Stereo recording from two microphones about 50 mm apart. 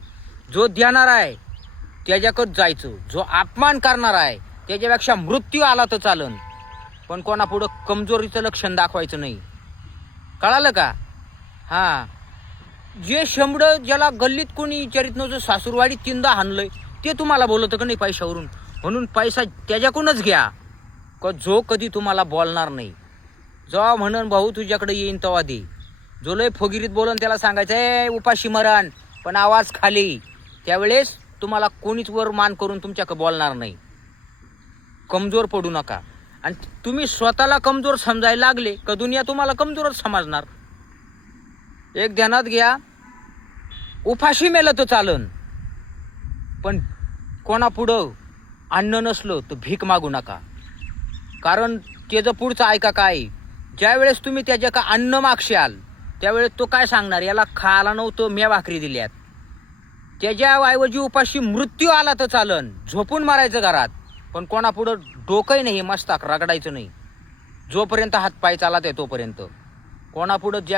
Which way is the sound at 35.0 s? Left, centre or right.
Right.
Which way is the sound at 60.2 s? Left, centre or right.
Right.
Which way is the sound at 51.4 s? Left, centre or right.
Right.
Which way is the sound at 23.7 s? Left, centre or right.
Right.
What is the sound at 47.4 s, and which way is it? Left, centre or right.
Speech, right.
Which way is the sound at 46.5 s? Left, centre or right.
Right.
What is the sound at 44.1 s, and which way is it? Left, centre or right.
Speech, right.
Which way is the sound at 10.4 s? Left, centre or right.
Right.